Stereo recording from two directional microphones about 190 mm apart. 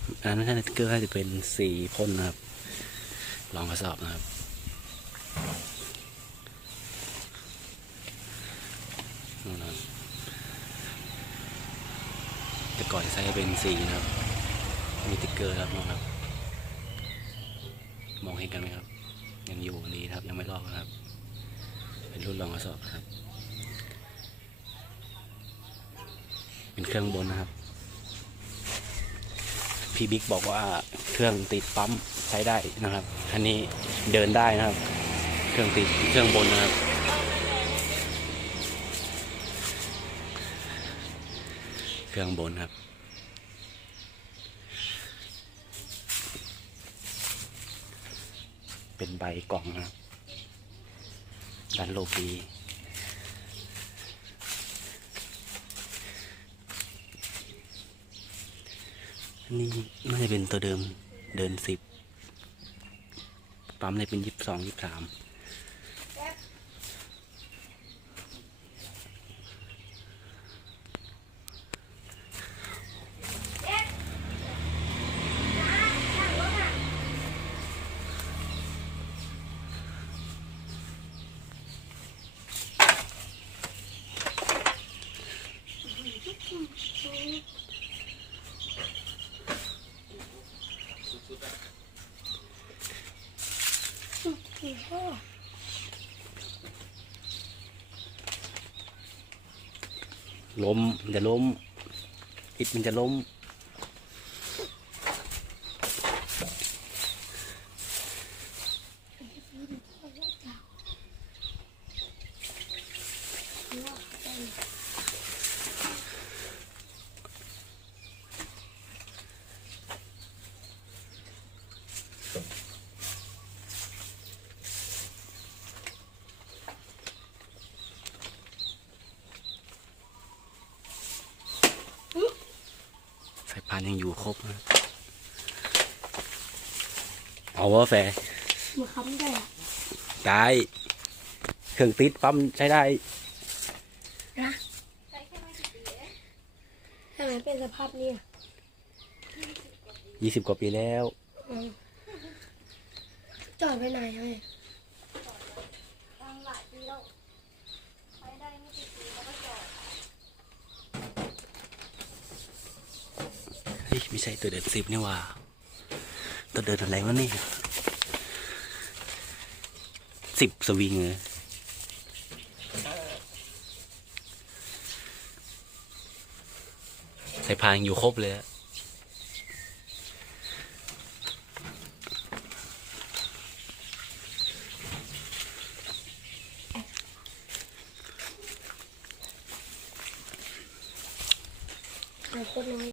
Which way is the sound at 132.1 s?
Centre (ahead or behind).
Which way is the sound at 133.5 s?
Centre (ahead or behind).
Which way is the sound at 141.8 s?
10° right (ahead or behind).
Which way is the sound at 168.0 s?
25° left (ahead or behind).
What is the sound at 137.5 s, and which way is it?
Speech, 20° right (ahead or behind).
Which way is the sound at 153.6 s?
65° right (ahead or behind).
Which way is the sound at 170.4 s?
5° left (ahead or behind).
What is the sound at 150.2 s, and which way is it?
Speech, 5° right (ahead or behind).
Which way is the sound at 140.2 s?
Centre (ahead or behind).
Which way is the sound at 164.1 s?
Centre (ahead or behind).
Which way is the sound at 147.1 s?
45° right (ahead or behind).